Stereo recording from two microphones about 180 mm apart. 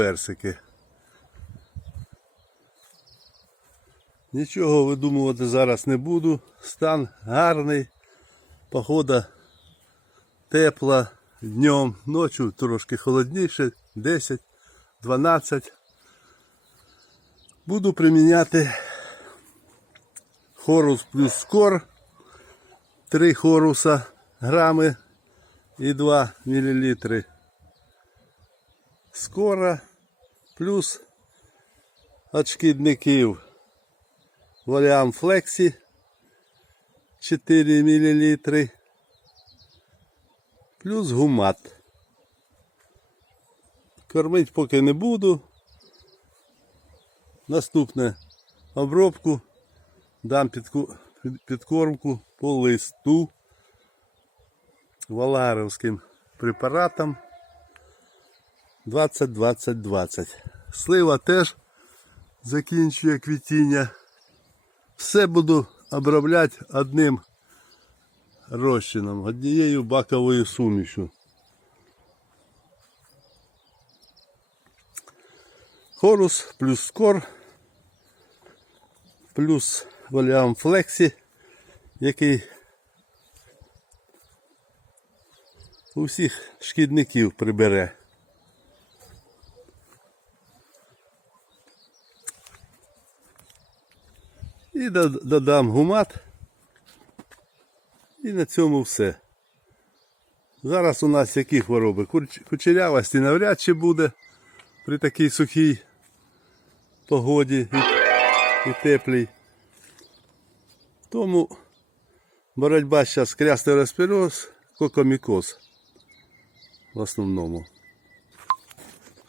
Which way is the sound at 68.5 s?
30° left (ahead or behind).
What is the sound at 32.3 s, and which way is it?
Speech, 20° left (ahead or behind).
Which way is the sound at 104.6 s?
10° left (ahead or behind).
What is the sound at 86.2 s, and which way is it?
Speech, 20° left (ahead or behind).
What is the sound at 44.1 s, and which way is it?
Speech, 20° left (ahead or behind).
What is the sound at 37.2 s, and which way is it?
Speech, 20° left (ahead or behind).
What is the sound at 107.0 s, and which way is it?
Speech, 10° left (ahead or behind).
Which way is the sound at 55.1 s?
20° left (ahead or behind).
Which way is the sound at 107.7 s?
45° right (ahead or behind).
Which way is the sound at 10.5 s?
20° left (ahead or behind).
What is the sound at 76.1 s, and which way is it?
Speech, 10° left (ahead or behind).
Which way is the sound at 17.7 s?
25° left (ahead or behind).